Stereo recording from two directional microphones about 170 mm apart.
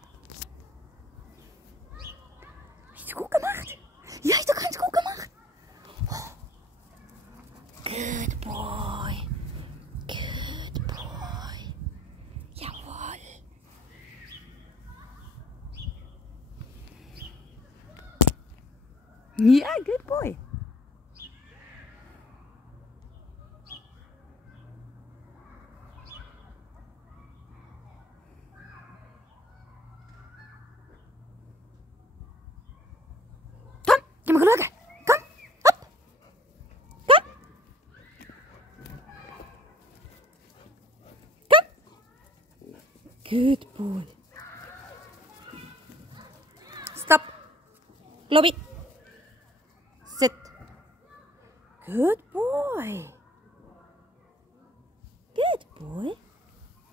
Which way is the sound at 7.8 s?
40° right (ahead or behind).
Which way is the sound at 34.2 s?
15° right (ahead or behind).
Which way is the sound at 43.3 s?
30° right (ahead or behind).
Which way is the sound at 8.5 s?
30° right (ahead or behind).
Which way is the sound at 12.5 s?
35° right (ahead or behind).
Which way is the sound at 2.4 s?
10° right (ahead or behind).